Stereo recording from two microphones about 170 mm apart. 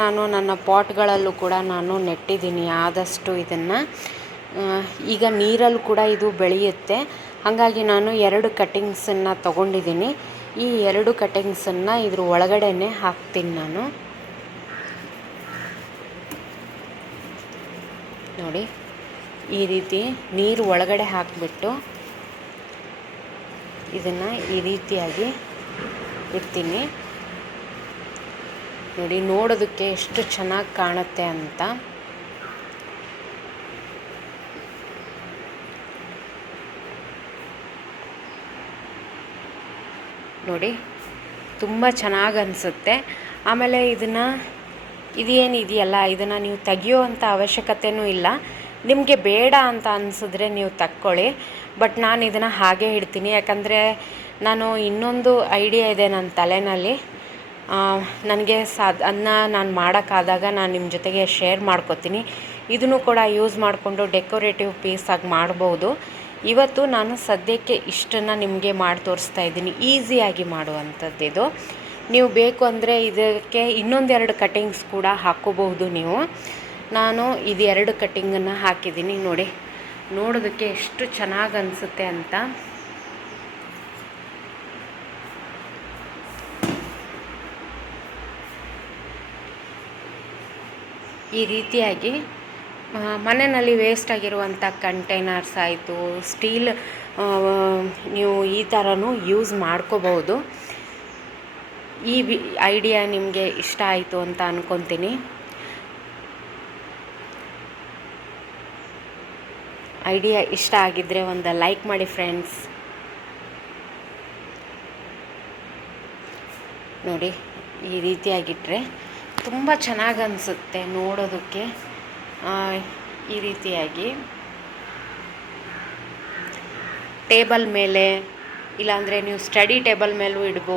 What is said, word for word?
ನಾನು ನನ್ನ ಪಾಟ್ಗಳಲ್ಲೂ ಕೂಡ ನಾನು ನೆಟ್ಟಿದ್ದೀನಿ ಆದಷ್ಟು ಇದನ್ನು. ಈಗ ನೀರಲ್ಲೂ ಕೂಡ ಇದು ಬೆಳೆಯುತ್ತೆ. ಹಾಗಾಗಿ ನಾನು ಎರಡು ಕಟ್ಟಿಂಗ್ಸನ್ನು ತೊಗೊಂಡಿದ್ದೀನಿ. ಈ ಎರಡು ಕಟ್ಟಿಂಗ್ಸನ್ನು ಇದ್ರ ಒಳಗಡೆನೆ ಹಾಕ್ತೀನಿ ನಾನು. ನೋಡಿ, ಈ ರೀತಿ ನೀರು ಒಳಗಡೆ ಹಾಕಿಬಿಟ್ಟು ಇದನ್ನು ಈ ರೀತಿಯಾಗಿ ಇಡ್ತೀನಿ. ನೋಡಿ, ನೋಡೋದಕ್ಕೆ ಎಷ್ಟು ಚೆನ್ನಾಗಿ ಕಾಣುತ್ತೆ ಅಂತ. ನೋಡಿ, ತುಂಬ ಚೆನ್ನಾಗಿ ಅನಿಸುತ್ತೆ. ಆಮೇಲೆ ಇದನ್ನು ಇದೇನಿದೆಯಲ್ಲ ಇದನ್ನು ನೀವು ತೆಗಿಯೋವಂಥ ಅವಶ್ಯಕತೆಯೂ ಇಲ್ಲ. ನಿಮಗೆ ಬೇಡ ಅಂತ ಅನಿಸಿದ್ರೆ ನೀವು ತಕ್ಕೊಳ್ಳಿ. ಬಟ್ ನಾನು ಇದನ್ನು ಹಾಗೆ ಇಡ್ತೀನಿ. ಯಾಕಂದರೆ ನಾನು ಇನ್ನೊಂದು ಐಡಿಯಾ ಇದೆ ನನ್ನ ತಲೆಯಲ್ಲಿ. ನನಗೆ ಸಾಧ ಅದನ್ನ ನಾನು ಮಾಡೋಕ್ಕಾದಾಗ ನಾನು ನಿಮ್ಮ ಜೊತೆಗೆ ಶೇರ್ ಮಾಡ್ಕೊತೀನಿ. ಇದನ್ನು ಕೂಡ ಯೂಸ್ ಮಾಡಿಕೊಂಡು ಡೆಕೋರೇಟಿವ್ ಪೀಸಾಗಿ ಮಾಡ್ಬೋದು. ಇವತ್ತು ನಾನು ಸದ್ಯಕ್ಕೆ ಇಷ್ಟನ್ನು ನಿಮಗೆ ಮಾಡಿ ತೋರಿಸ್ತಾ ಇದ್ದೀನಿ. ಈಸಿಯಾಗಿ ಮಾಡುವಂಥದ್ದು ಇದು. ನೀವು ಬೇಕು ಅಂದರೆ ಇದಕ್ಕೆ ಇನ್ನೊಂದೆರಡು ಕಟ್ಟಿಂಗ್ಸ್ ಕೂಡ ಹಾಕ್ಕೋಬಹುದು ನೀವು. ನಾನು ಇದು ಎರಡು ಕಟ್ಟಿಂಗನ್ನು ಹಾಕಿದ್ದೀನಿ. ನೋಡಿ, ನೋಡೋದಕ್ಕೆ ಎಷ್ಟು ಚೆನ್ನಾಗಿ ಅನಿಸುತ್ತೆ ಅಂತ. ಈ ರೀತಿಯಾಗಿ ಮನೆಯಲ್ಲಿ ವೇಸ್ಟ್ ಆಗಿರುವಂಥ ಕಂಟೈನರ್ಸ್ ಆಯಿತು, ಸ್ಟೀಲ್, ನೀವು ಈ ಥರನೂ ಯೂಸ್ ಮಾಡ್ಕೋಬಹುದು. ಈ ವಿ ಐಡಿಯಾ ನಿಮಗೆ ಇಷ್ಟ ಆಯಿತು ಅಂತ ಅಂದ್ಕೊತೀನಿ. ಐಡಿಯಾ ಇಷ್ಟ ಆಗಿದ್ದರೆ ಒಂದು ಲೈಕ್ ಮಾಡಿ ಫ್ರೆಂಡ್ಸ್. ನೋಡಿ, ಈ ರೀತಿಯಾಗಿಟ್ಟರೆ ತುಂಬ ಚೆನ್ನಾಗಿ ಅನಿಸುತ್ತೆ ನೋಡೋದಕ್ಕೆ. ಈ ರೀತಿಯಾಗಿ ಟೇಬಲ್ ಮೇಲೆ, ಇಲ್ಲಾಂದರೆ ನೀವು ಸ್ಟಡಿ ಟೇಬಲ್ ಮೇಲೂ ಇಡ್ಬೋದು.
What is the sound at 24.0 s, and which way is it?
A woman's voice, 15° left (ahead or behind).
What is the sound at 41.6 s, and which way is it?
A woman's voice, 15° left (ahead or behind).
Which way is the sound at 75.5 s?
10° right (ahead or behind).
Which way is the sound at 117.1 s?
20° left (ahead or behind).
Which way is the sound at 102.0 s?
15° left (ahead or behind).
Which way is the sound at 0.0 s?
20° left (ahead or behind).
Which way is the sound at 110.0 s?
15° left (ahead or behind).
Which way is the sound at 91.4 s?
5° left (ahead or behind).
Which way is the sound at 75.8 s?
15° left (ahead or behind).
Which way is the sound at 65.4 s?
15° left (ahead or behind).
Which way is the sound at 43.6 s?
15° left (ahead or behind).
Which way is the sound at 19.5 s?
20° left (ahead or behind).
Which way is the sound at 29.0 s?
20° left (ahead or behind).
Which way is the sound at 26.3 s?
20° left (ahead or behind).